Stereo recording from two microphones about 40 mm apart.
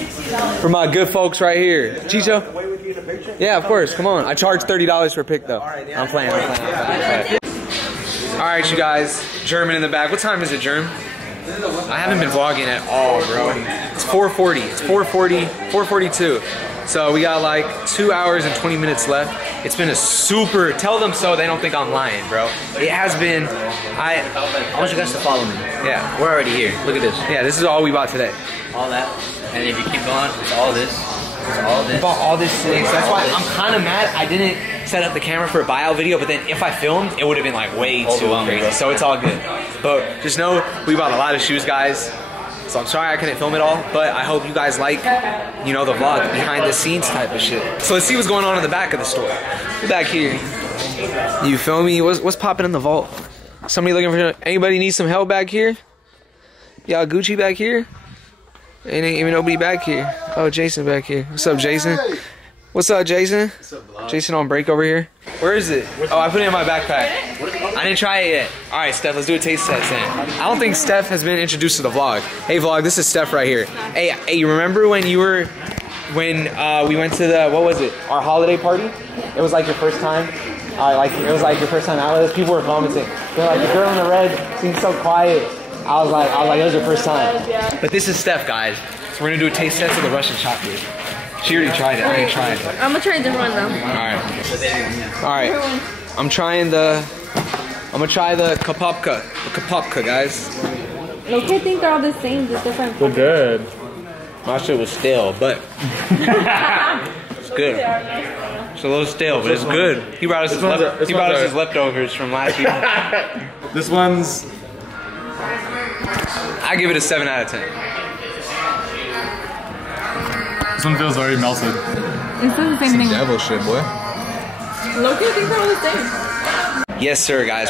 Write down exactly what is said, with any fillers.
For my good folks right here. Chicho? Yeah, of course. Come on. I charge thirty dollars for a pic, though. I'm playing. I'm playing. I'm playing. All right, you guys. German in the back. What time is it, Germ? I haven't been vlogging at all, bro. It's four forty. It's four forty. four forty-two. So we got like two hours and twenty minutes left. It's been a super, tell them so they don't think I'm lying, bro. It has been, I I want you guys to follow me. Yeah. We're already here. Look at this. Yeah, this is all we bought today. All that. And if you keep going, it's all this. It's all this. We bought all this today. So that's why I'm kind of mad I didn't set up the camera for a buyout video, but then if I filmed, it would have been like way too crazy. So it's all good. But just know we bought a lot of shoes, guys. So I'm sorry I couldn't film it all, but I hope you guys like, you know, the vlog, behind the scenes type of shit. So let's see what's going on in the back of the store. We're back here. You feel me? What's, what's popping in the vault? Somebody looking for, anybody need some help back here? Y'all Gucci back here? Ain't even nobody back here. Oh, Jason back here. What's up, Jason? What's up, Jason? What's up, Vlog? Jason on break over here. Where is it? Oh, I put it in my backpack. I didn't try it yet. All right, Steph, let's do a taste test then. I don't think Steph has been introduced to the vlog. Hey, vlog, this is Steph right here. Hey, hey, you remember when you were, when uh, we went to the, what was it? Our holiday party? It was like your first time. Uh, like it was like your first time out with us. People were commenting. They're like, the girl in the red seems so quiet. I was like, I was like, it was your first time. But this is Steph, guys. So we're gonna do a taste test of the Russian chocolate. She already tried it. I ain't tried it. I'm gonna try a different one though. All right. All right. I'm trying the. I'm gonna try the kapopka. The kapopka, guys. Look, I think they're all the same, just different. They're good. My shit was stale, but it's good. It's a little stale, but it's good. He brought us his, left, he brought us his leftovers from last year. This one's. I give it a seven out of ten. This one feels already melted. It's the same thing. Devil shit, boy. Loki, I think they're all the same. Yes, sir, guys.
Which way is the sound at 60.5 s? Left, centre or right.
Centre.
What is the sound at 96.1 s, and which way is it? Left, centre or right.
Speech, left.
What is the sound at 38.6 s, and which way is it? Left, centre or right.
Speech, centre.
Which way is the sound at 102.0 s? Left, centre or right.
Right.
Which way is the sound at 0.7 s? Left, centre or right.
Right.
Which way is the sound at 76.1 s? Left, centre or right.
Centre.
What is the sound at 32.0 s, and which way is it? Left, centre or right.
A man's voice, right.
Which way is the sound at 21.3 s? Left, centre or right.
Centre.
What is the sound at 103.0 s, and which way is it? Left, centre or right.
Speech, right.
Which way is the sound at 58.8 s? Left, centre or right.
Centre.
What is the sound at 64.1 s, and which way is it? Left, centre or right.
A man's voice, centre.